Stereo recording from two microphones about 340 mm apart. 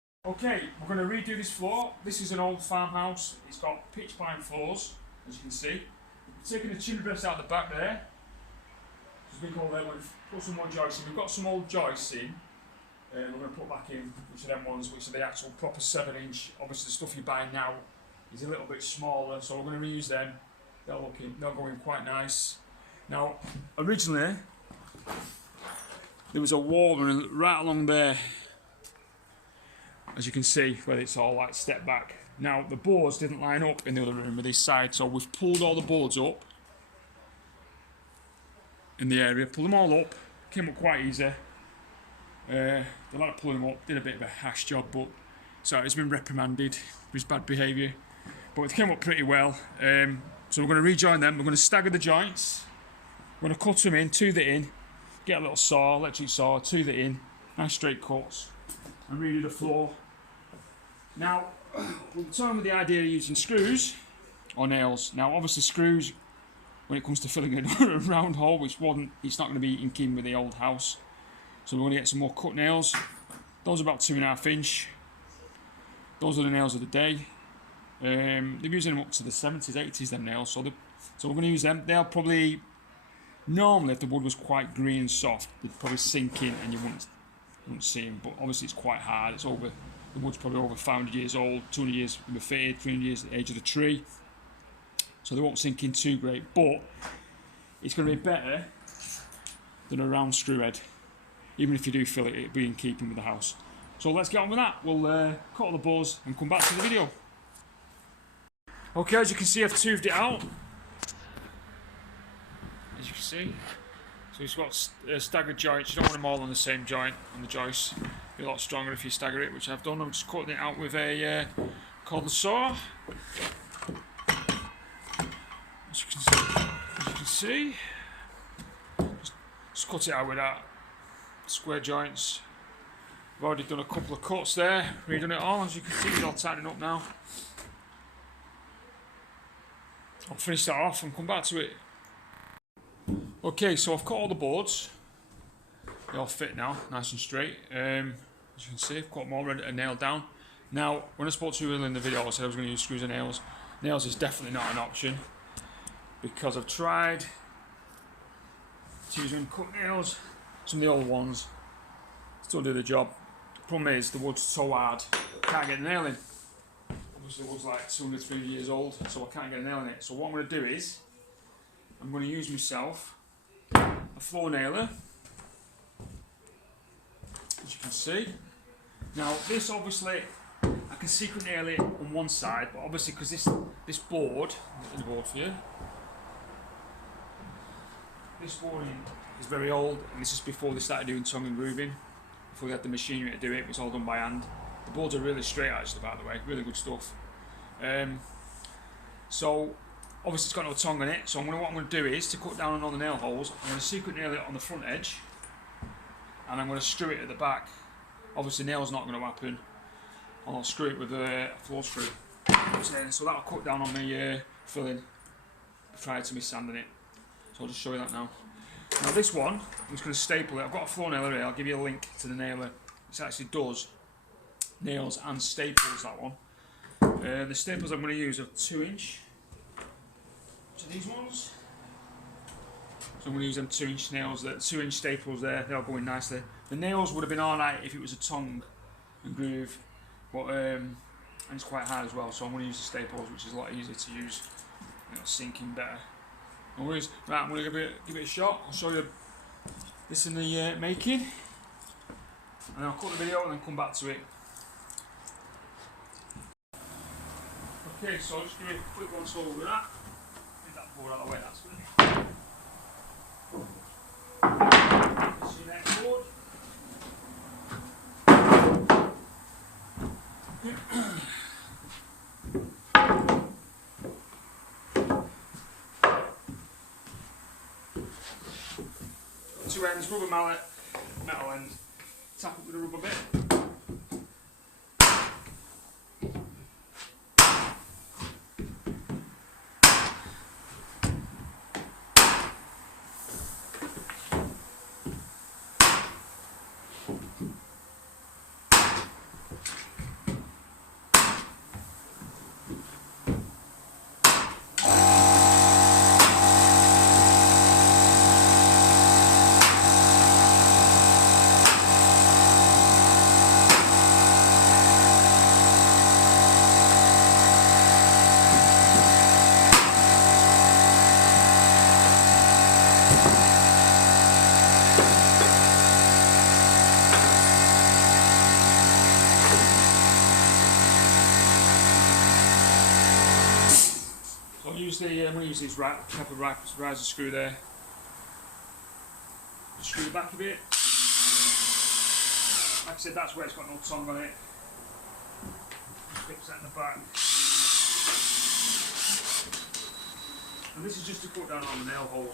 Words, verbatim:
Okay, we're going to redo this floor. This is an old farmhouse. It's got pitch pine floors, as you can see. We've taken the chimney breast out the back there. As we call that, we've put some more joists in. We've got some old joists in. Uh, we're going to put back in, which are them ones, which are the actual proper seven inch. Obviously the stuff you buy now is a little bit smaller, so we're going to reuse them. They'll look in, they'll go in quite nice. Now, originally, there was a wall running right along there, as you can see, where it's all like stepped back. Now, the boards didn't line up in the other room with this side, so we've pulled all the boards up in the area, pulled them all up, came up quite easy. Uh, the lad pulling them up did a bit of a hash job, but so he's been reprimanded for his bad behaviour. But it came up pretty well. Um, so we're going to rejoin them. We're going to stagger the joints. We're going to cut them in, tooth it in, get a little saw, electric saw, tooth it in, nice straight cuts, and redo the floor. Now, we'll turn with the idea of using screws or nails. Now, obviously, screws, when it comes to filling a round hole, which wasn't, it's not going to be in keeping with the old house. So we're going to get some more cut nails. Those are about two and a half inch. Those are the nails of the day. Um, they're using them up to the seventies, eighties, them nails. So, so we're going to use them. They'll probably, normally if the wood was quite green and soft, they'd probably sink in and you wouldn't, wouldn't see them. But obviously it's quite hard. It's over, the wood's probably over five hundred years old, two hundred years in the fade, three hundred years at the age of the tree. So they won't sink in too great. But it's going to be better than a round screw head. Even if you do fill it, it'll be in keeping with the house. So let's get on with that. We'll uh, cut all the boards and come back to the video. Okay, as you can see, I've toothed it out. As you can see. So it's got uh, staggered joints. You don't want them all on the same joint on the joists. It'll be a lot stronger if you stagger it, which I've done. I'm just cutting it out with a uh, cordless saw. As you can see, as you can see just, just cut it out with that. Square joints. I've already done a couple of cuts there, redone it all. As you can see, it's all tightening up now. I'll finish that off and come back to it. Okay, so I've cut all the boards. They all fit now, nice and straight. Um, as you can see, I've got them all ready to nail down. Now, when I spoke to you earlier in the video, I said I was going to use screws and nails. Nails is definitely not an option because I've tried to use cut nails. Some of the old ones still do the job. The problem is the wood's so hard, I can't get a nail in. Obviously the wood's like two hundred, three hundred years old, so I can't get a nail in it. So what I'm going to do is, I'm going to use myself a floor nailer. as you can see. Now this obviously, I can secret nail it on one side, but obviously because this this board, the board for you, this board is very old, and this is before they started doing tongue and grooving, before they had the machinery to do it. It's all done by hand. The boards are really straight actually, by the way, really good stuff. Um, so obviously it's got no tongue on it, so I'm gonna, what I'm going to do is, to cut down on all the nail holes, I'm going to secret nail it on the front edge, and I'm going to screw it at the back. Obviously nail's not going to happen, and I'll screw it with a floor screw. So that'll cut down on my uh, filling prior to me sanding it. So I'll just show you that now. Now this one, I'm just going to staple it. I've got a floor nailer here, I'll give you a link to the nailer. This actually does nails and staples, that one. Uh, the staples I'm going to use are two inch. So these ones. So I'm going to use them two inch nails, the two inch staples there, they'll go in nicely. The nails would have been alright if it was a tongue and groove, but um, and it's quite hard as well, so I'm going to use the staples, which is a lot easier to use. It'll sink in better. No worries. Right, I'm going to give it, give it a shot. I'll show you this in the uh, making, and then I'll cut the video and then come back to it. Okay, so I'll just give it a quick once over with that. Get that board out of the way, that's good. This is your next board. Two ends, rubber mallet, metal end. Tap it with a rubber bit. The, I'm going to use this type of riser screw there. Screw the back of it. Like I said, that's where it's got no tongue on it. Fix that in the back. And this is just to cut down on the nail holes.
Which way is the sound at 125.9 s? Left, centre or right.
Centre.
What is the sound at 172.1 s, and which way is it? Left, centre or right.
Speech, centre.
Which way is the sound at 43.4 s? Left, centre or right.
Left.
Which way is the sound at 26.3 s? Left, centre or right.
Centre.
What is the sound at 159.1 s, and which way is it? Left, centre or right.
Speech, right.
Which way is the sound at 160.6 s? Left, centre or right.
Centre.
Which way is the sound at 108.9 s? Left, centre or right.
Centre.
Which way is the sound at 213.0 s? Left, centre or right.
Centre.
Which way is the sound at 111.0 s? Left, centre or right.
Left.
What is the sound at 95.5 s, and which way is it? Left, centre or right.
Speech, centre.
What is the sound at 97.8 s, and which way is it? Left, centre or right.
Speech, centre.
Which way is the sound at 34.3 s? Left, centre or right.
Centre.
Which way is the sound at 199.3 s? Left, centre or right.
Centre.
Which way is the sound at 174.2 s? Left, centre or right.
Centre.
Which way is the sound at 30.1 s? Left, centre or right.
Left.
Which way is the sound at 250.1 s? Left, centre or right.
Centre.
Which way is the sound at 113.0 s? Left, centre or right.
Right.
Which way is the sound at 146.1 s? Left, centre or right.
Centre.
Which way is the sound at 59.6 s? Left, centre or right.
Left.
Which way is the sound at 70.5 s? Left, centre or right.
Centre.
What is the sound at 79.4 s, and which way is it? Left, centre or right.
Speech, left.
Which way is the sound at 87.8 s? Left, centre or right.
Centre.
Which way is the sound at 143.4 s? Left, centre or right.
Centre.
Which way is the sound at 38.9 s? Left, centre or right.
Left.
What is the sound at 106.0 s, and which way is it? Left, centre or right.
Speech, centre.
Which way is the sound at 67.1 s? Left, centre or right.
Centre.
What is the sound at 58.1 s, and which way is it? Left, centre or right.
Speech, left.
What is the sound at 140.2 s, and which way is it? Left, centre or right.
Speech, centre.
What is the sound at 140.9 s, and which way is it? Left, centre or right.
Speech, centre.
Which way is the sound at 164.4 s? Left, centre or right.
Centre.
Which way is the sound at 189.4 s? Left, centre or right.
Centre.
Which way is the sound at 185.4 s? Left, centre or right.
Centre.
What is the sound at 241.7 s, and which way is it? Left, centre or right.
Speech, centre.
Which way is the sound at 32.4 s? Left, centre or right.
Left.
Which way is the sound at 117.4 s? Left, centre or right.
Centre.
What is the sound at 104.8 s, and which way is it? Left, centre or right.
Speech, left.